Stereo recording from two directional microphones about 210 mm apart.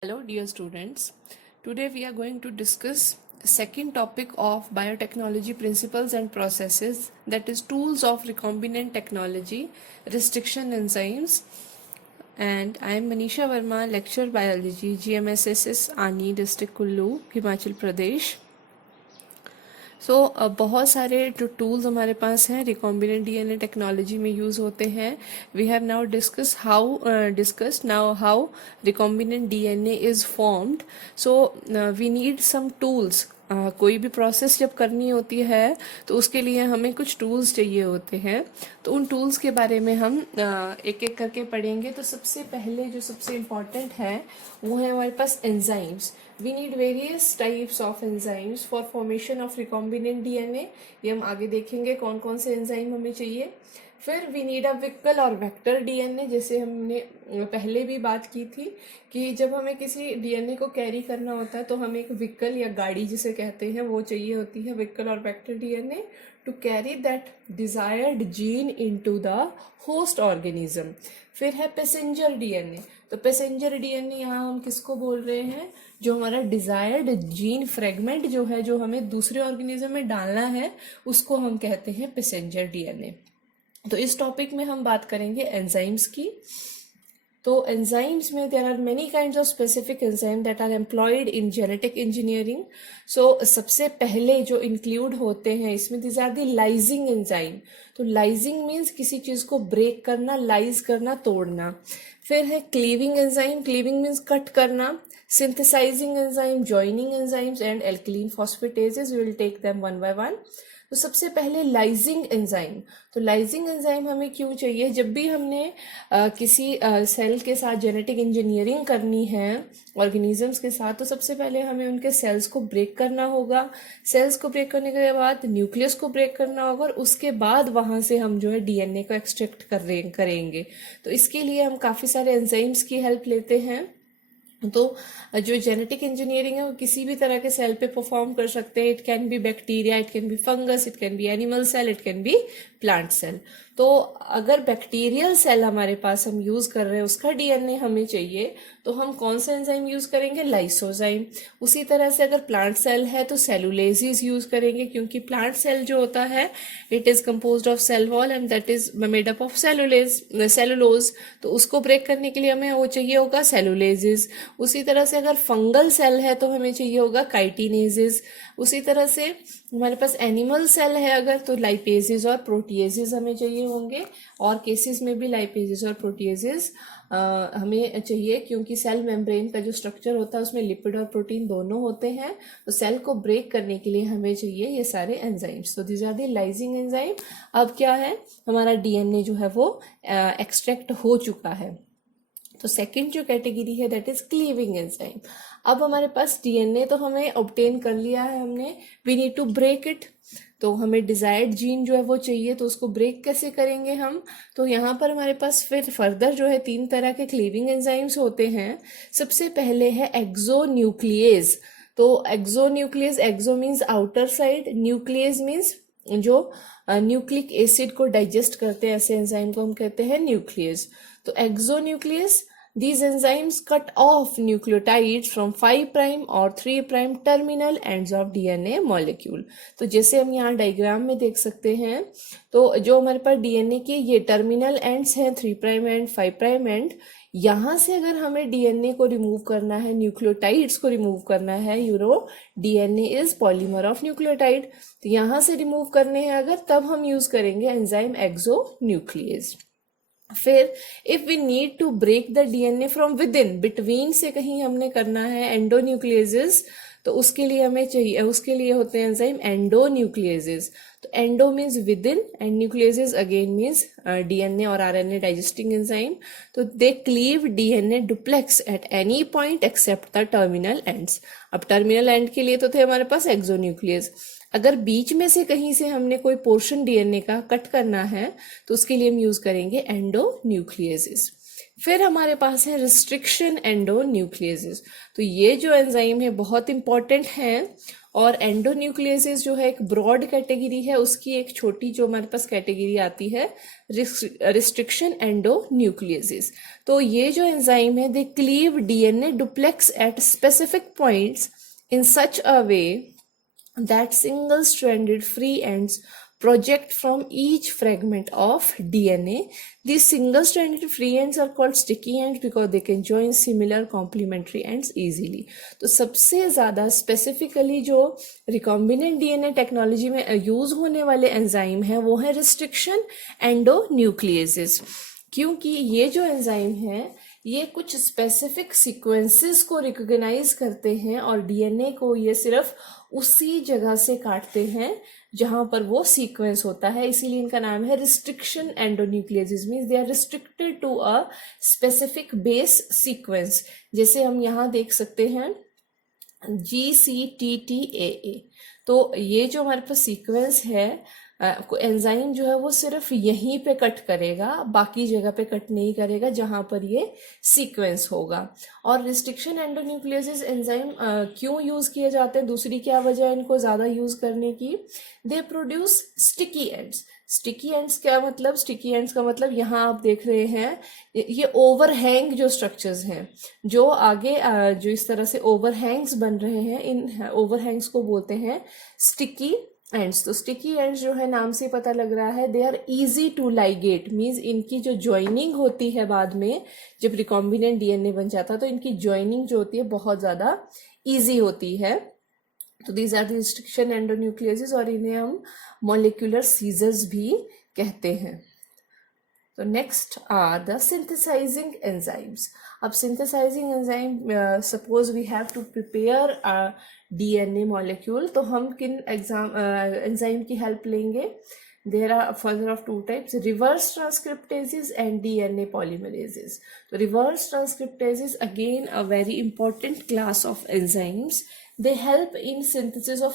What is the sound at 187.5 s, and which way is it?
Speech, 45° right (ahead or behind).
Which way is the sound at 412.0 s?
45° right (ahead or behind).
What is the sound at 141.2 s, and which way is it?
A woman's voice, 50° right (ahead or behind).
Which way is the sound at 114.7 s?
55° right (ahead or behind).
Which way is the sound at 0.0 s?
20° right (ahead or behind).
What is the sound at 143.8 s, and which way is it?
A woman's voice, 50° right (ahead or behind).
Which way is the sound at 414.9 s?
50° right (ahead or behind).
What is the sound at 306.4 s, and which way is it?
A woman's voice, 45° right (ahead or behind).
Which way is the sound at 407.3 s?
50° right (ahead or behind).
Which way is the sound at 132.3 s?
50° right (ahead or behind).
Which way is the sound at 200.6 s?
40° right (ahead or behind).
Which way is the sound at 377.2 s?
55° right (ahead or behind).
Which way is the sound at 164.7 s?
40° right (ahead or behind).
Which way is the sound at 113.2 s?
40° right (ahead or behind).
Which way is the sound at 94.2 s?
50° right (ahead or behind).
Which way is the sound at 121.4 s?
50° right (ahead or behind).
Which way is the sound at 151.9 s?
50° right (ahead or behind).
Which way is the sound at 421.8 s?
55° right (ahead or behind).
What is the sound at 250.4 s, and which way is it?
A woman's voice, 50° right (ahead or behind).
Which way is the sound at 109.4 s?
40° right (ahead or behind).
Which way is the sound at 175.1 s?
50° right (ahead or behind).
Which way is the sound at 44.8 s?
40° right (ahead or behind).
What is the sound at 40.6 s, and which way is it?
A woman's voice, 10° right (ahead or behind).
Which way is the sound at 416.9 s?
50° right (ahead or behind).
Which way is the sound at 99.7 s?
50° right (ahead or behind).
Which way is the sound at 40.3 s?
20° right (ahead or behind).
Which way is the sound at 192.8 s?
45° right (ahead or behind).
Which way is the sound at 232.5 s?
45° right (ahead or behind).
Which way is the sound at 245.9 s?
50° right (ahead or behind).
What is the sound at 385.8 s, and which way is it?
A woman's voice, 45° right (ahead or behind).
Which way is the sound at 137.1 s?
50° right (ahead or behind).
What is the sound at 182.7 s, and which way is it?
Speech, 45° right (ahead or behind).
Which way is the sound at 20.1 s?
50° right (ahead or behind).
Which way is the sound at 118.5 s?
50° right (ahead or behind).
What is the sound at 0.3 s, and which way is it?
A woman's voice, 30° right (ahead or behind).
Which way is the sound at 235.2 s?
45° right (ahead or behind).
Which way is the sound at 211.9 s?
40° right (ahead or behind).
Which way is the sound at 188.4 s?
45° right (ahead or behind).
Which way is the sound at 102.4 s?
55° right (ahead or behind).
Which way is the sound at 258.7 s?
45° right (ahead or behind).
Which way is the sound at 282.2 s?
50° right (ahead or behind).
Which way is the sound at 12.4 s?
45° right (ahead or behind).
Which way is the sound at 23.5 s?
45° right (ahead or behind).